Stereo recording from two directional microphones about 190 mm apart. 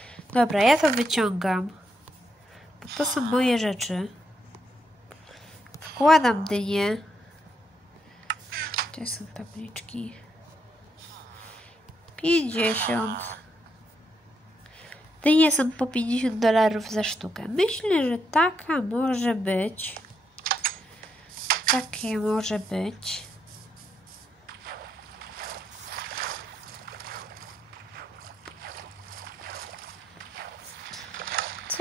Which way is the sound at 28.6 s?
50° right (ahead or behind).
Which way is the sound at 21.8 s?
5° left (ahead or behind).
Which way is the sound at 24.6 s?
55° right (ahead or behind).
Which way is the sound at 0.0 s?
5° left (ahead or behind).